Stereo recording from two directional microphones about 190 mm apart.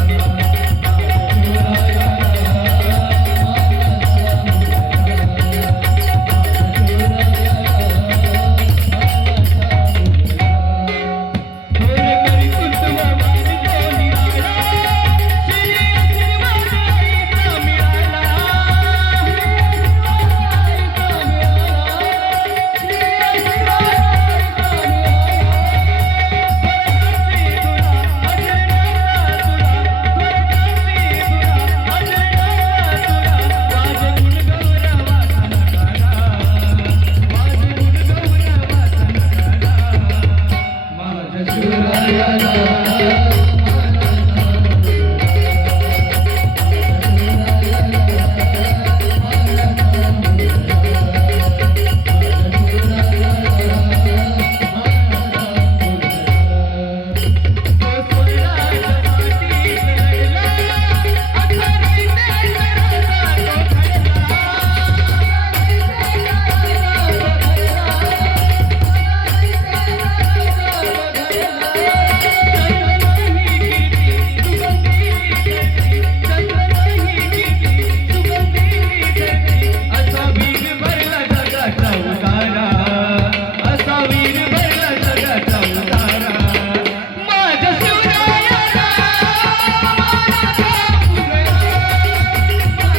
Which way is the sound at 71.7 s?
25° right (ahead or behind).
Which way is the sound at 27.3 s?
25° right (ahead or behind).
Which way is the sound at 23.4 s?
25° right (ahead or behind).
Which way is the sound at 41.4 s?
25° right (ahead or behind).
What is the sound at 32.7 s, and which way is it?
Music, 25° right (ahead or behind).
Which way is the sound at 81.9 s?
25° right (ahead or behind).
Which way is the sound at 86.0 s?
25° right (ahead or behind).